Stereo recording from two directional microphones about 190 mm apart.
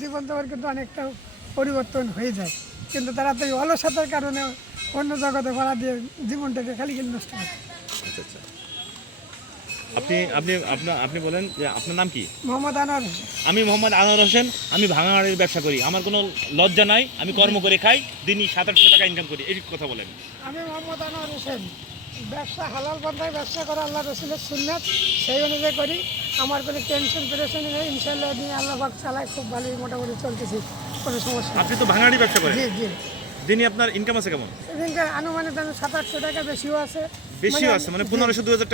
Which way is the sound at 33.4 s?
60° right (ahead or behind).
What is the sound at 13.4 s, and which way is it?
Speech, 65° right (ahead or behind).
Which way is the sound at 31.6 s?
60° right (ahead or behind).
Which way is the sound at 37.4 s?
60° right (ahead or behind).